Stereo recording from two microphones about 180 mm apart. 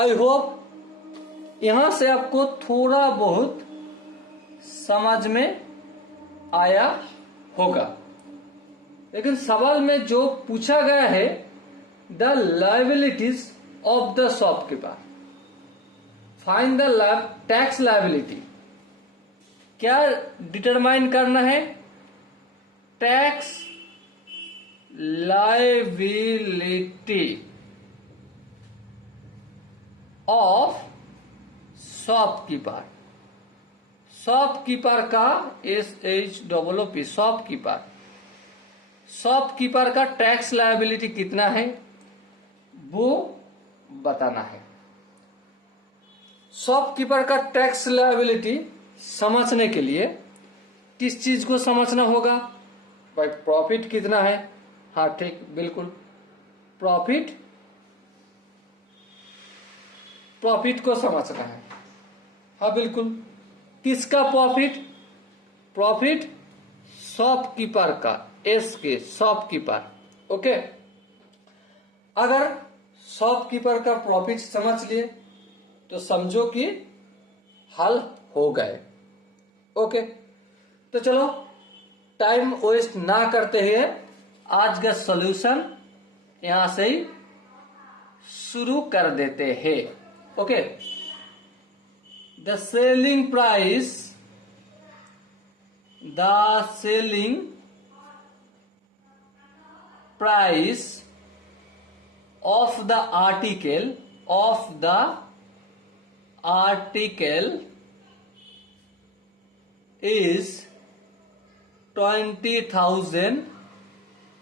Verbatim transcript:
I hope यहां से आपको थोड़ा बहुत समझ में आया होगा। लेकिन सवाल में जो पूछा गया है the liabilities of the shopkeeper, find the tax liability, क्या डिटरमाइन करना है? Tax liability of shopkeeper, shopkeeper का S H double O P shopkeeper, shopkeeper का टैक्स लायबिलिटी कितना है वो बताना है। शॉपकीपर का टैक्स लायबिलिटी समझने के लिए किस चीज को समझना होगा? भाई प्रॉफिट कितना है, हाँ ठीक बिल्कुल, प्रॉफिट प्रॉफिट को समझना है, हाँ बिल्कुल। किसका प्रॉफिट? प्रॉफिट शॉपकीपर का, एस के शॉपकीपर, ओके। अगर शॉपकीपर का प्रॉफिट समझ लिए तो समझो कि हल हो गए, ओके। तो चलो टाइम वेस्ट ना करते हुए आज का सॉल्यूशन यहां से ही शुरू कर देते हैं, okay. The selling price, the selling price of the article of the article is twenty thousand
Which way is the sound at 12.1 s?
55° left (ahead or behind).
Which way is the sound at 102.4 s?
45° left (ahead or behind).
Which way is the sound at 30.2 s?
45° left (ahead or behind).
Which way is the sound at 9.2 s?
45° left (ahead or behind).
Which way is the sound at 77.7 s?
25° left (ahead or behind).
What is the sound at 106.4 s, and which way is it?
A man's voice, 40° left (ahead or behind).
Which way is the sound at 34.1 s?
45° left (ahead or behind).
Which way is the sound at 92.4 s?
45° left (ahead or behind).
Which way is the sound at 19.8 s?
45° left (ahead or behind).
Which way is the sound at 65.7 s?
40° left (ahead or behind).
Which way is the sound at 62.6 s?
40° left (ahead or behind).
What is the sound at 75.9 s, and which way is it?
Speech, 40° left (ahead or behind).